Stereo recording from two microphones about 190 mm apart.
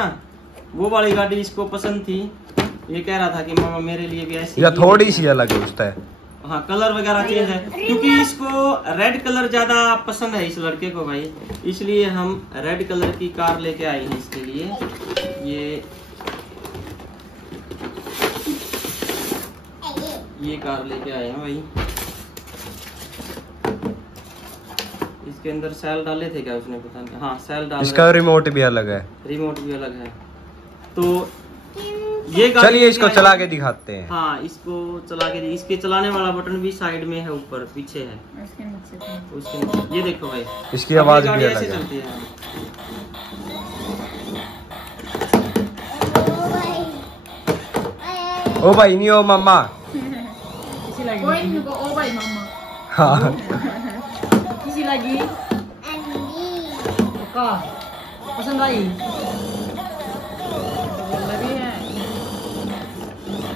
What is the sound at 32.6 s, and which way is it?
Speech, 15° left (ahead or behind).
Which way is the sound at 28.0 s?
15° left (ahead or behind).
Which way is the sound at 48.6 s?
15° left (ahead or behind).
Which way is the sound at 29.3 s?
Centre (ahead or behind).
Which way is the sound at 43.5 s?
Centre (ahead or behind).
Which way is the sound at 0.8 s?
Centre (ahead or behind).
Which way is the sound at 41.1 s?
15° left (ahead or behind).